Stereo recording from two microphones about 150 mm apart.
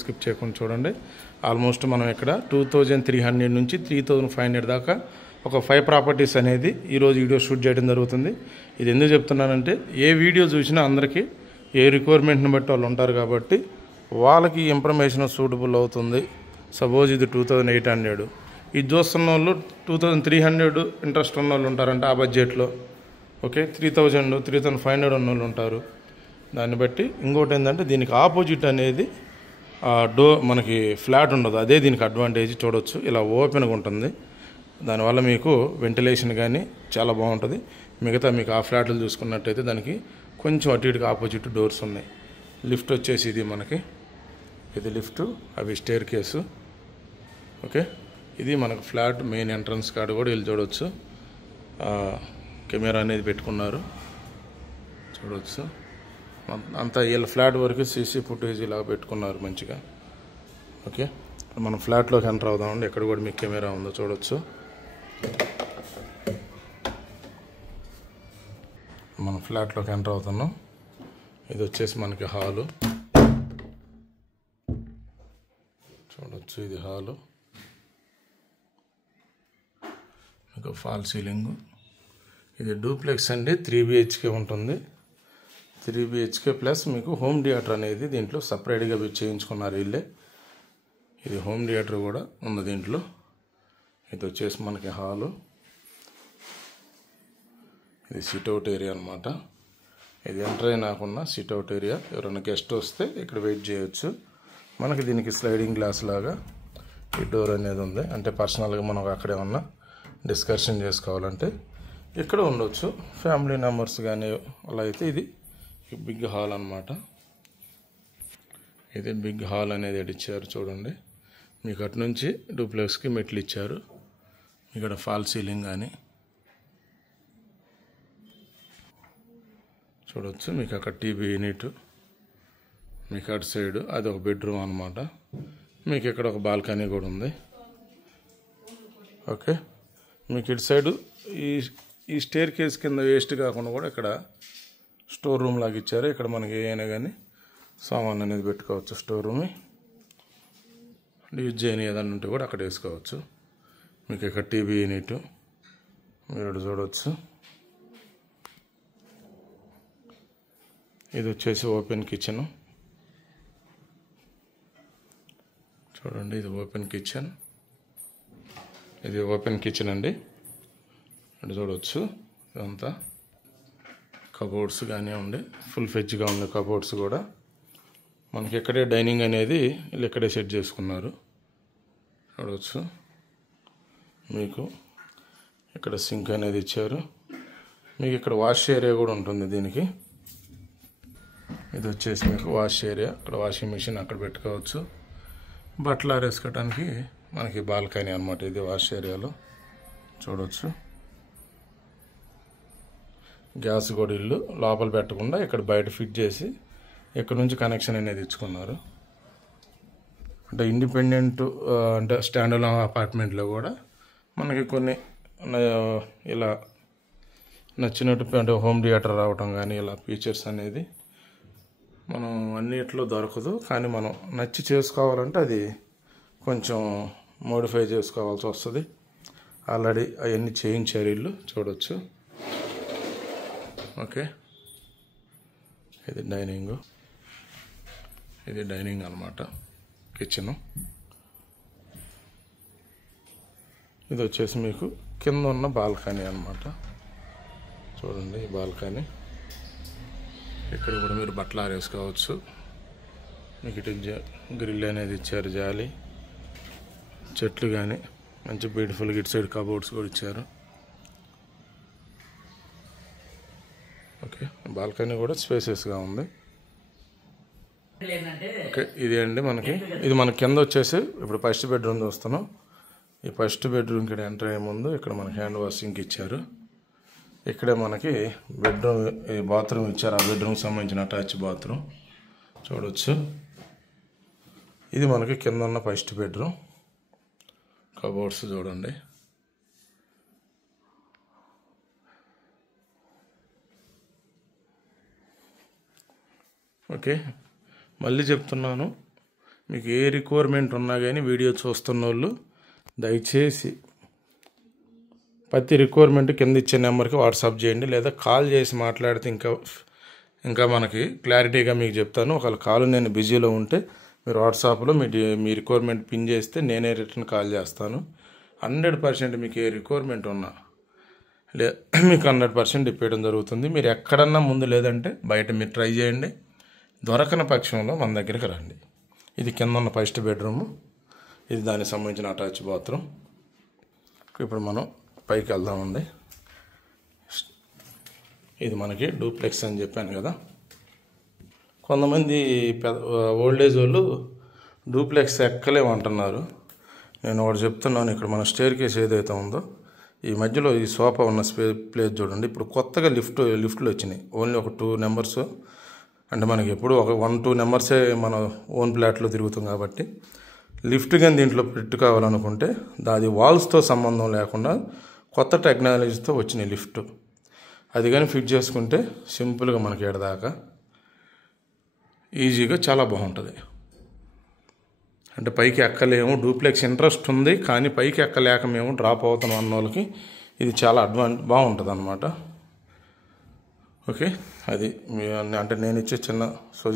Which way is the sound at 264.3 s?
5° left (ahead or behind).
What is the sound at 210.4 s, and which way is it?
Speech, 15° right (ahead or behind).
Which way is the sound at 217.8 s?
10° right (ahead or behind).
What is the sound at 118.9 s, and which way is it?
Speech, 5° right (ahead or behind).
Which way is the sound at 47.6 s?
Centre (ahead or behind).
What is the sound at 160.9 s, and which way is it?
Speech, 15° right (ahead or behind).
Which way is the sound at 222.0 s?
10° right (ahead or behind).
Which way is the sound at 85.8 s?
15° right (ahead or behind).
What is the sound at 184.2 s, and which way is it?
Speech, 10° right (ahead or behind).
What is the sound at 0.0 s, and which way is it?
A man's voice, 10° right (ahead or behind).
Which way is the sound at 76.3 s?
15° right (ahead or behind).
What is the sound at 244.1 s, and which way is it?
Speech, 15° right (ahead or behind).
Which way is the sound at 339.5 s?
20° right (ahead or behind).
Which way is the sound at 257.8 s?
20° right (ahead or behind).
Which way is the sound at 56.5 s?
20° right (ahead or behind).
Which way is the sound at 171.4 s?
5° right (ahead or behind).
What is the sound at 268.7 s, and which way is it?
A man's voice, 10° right (ahead or behind).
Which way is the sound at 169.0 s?
5° right (ahead or behind).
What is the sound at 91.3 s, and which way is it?
Speech, 10° right (ahead or behind).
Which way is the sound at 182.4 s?
10° right (ahead or behind).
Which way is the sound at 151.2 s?
10° right (ahead or behind).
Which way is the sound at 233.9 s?
10° right (ahead or behind).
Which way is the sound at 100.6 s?
5° right (ahead or behind).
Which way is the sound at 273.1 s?
10° right (ahead or behind).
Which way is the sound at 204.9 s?
10° right (ahead or behind).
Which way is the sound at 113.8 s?
10° right (ahead or behind).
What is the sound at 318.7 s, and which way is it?
Speech, 10° right (ahead or behind).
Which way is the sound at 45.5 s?
5° right (ahead or behind).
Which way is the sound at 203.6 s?
15° right (ahead or behind).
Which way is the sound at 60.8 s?
20° right (ahead or behind).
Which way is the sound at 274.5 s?
20° right (ahead or behind).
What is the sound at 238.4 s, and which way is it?
Speech, 5° right (ahead or behind).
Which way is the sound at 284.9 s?
20° right (ahead or behind).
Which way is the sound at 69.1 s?
15° right (ahead or behind).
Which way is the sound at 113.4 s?
20° right (ahead or behind).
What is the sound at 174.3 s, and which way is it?
Speech, 5° right (ahead or behind).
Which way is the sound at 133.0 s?
5° right (ahead or behind).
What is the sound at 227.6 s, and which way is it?
Speech, 15° right (ahead or behind).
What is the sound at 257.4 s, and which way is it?
Speech, 5° right (ahead or behind).